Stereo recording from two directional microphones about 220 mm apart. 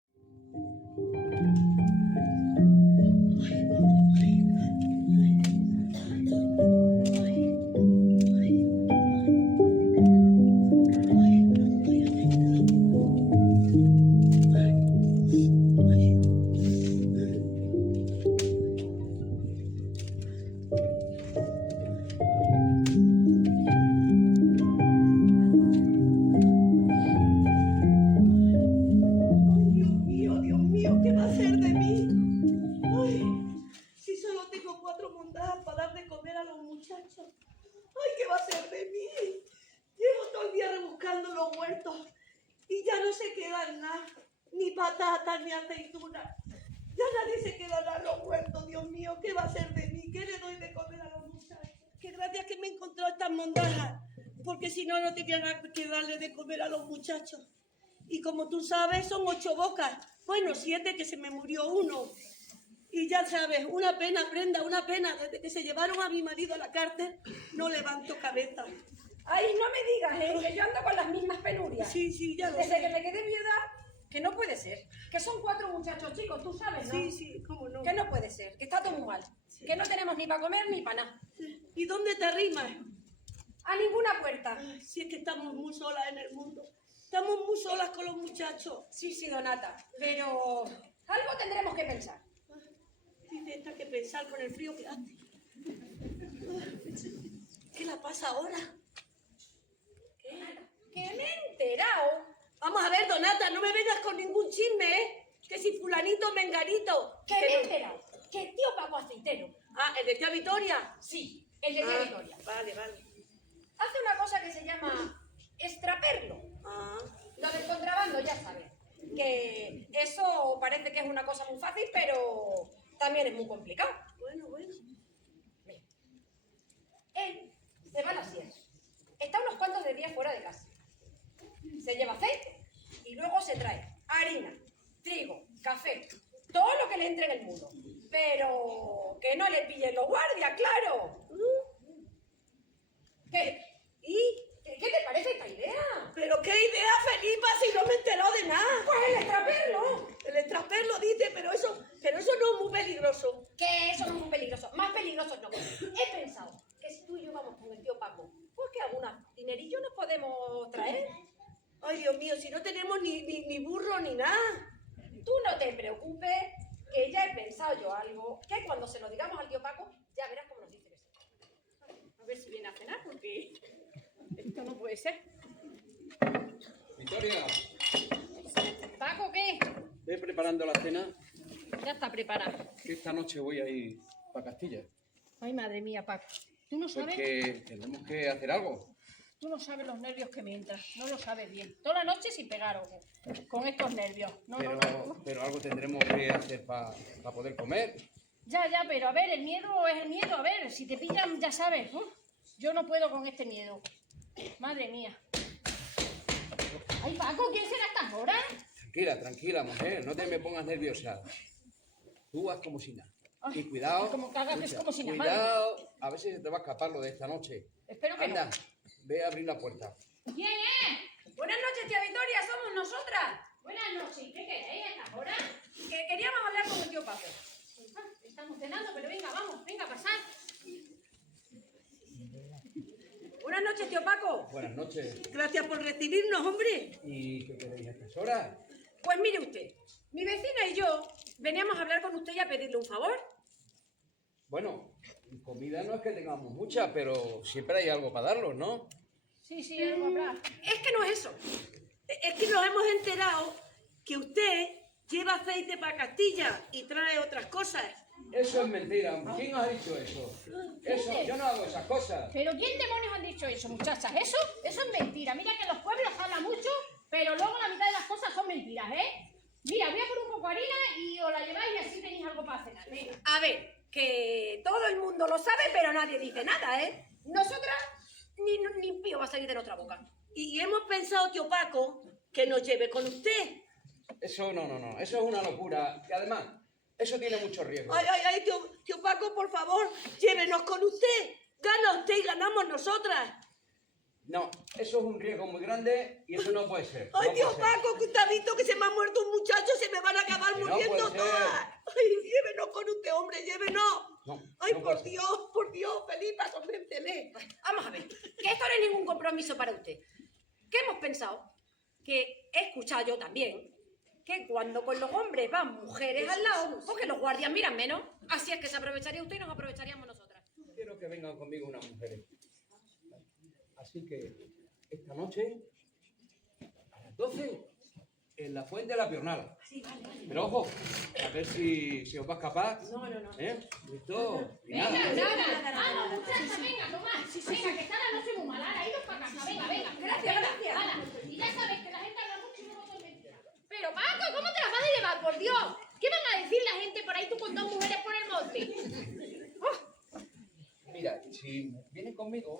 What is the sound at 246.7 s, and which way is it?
Speech, 5° right (ahead or behind).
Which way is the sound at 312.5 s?
5° right (ahead or behind).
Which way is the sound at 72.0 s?
5° right (ahead or behind).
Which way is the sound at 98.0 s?
Centre (ahead or behind).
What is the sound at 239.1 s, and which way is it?
Speech, centre (ahead or behind).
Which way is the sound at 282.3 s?
5° left (ahead or behind).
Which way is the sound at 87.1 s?
5° right (ahead or behind).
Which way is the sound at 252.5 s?
5° left (ahead or behind).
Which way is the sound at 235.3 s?
Centre (ahead or behind).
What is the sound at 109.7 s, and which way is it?
A woman's voice, 5° right (ahead or behind).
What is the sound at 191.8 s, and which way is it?
A woman's voice, 10° right (ahead or behind).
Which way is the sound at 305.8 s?
Centre (ahead or behind).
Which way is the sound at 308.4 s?
Centre (ahead or behind).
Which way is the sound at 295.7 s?
Centre (ahead or behind).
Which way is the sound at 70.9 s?
15° right (ahead or behind).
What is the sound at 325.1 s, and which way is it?
A woman's voice, 5° left (ahead or behind).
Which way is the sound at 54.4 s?
5° left (ahead or behind).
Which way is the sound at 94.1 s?
Centre (ahead or behind).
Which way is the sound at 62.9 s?
Centre (ahead or behind).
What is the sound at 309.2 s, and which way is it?
A woman's voice, centre (ahead or behind).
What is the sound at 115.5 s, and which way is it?
A woman's voice, 15° right (ahead or behind).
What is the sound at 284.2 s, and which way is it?
Speech, 5° right (ahead or behind).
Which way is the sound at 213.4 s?
15° right (ahead or behind).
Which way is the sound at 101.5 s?
15° right (ahead or behind).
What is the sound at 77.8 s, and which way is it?
A woman's voice, 15° right (ahead or behind).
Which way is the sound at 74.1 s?
15° right (ahead or behind).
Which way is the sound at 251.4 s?
10° right (ahead or behind).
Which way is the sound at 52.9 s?
5° left (ahead or behind).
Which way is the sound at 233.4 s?
5° right (ahead or behind).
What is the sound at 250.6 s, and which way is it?
Speech, centre (ahead or behind).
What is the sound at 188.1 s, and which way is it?
Speech, centre (ahead or behind).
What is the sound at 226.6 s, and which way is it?
Speech, 15° right (ahead or behind).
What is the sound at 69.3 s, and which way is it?
A woman's voice, 20° right (ahead or behind).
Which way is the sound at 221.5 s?
Centre (ahead or behind).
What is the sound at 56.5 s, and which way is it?
Speech, centre (ahead or behind).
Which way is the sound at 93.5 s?
5° right (ahead or behind).